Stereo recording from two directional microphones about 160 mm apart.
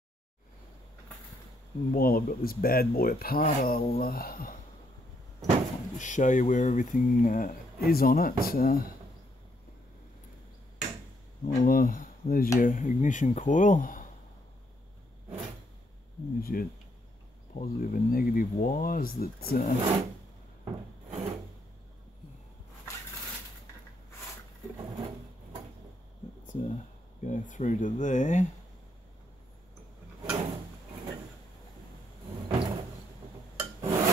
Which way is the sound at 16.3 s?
70° left (ahead or behind).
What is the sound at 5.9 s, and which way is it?
Speech, 50° left (ahead or behind).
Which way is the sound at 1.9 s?
65° left (ahead or behind).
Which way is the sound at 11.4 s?
60° left (ahead or behind).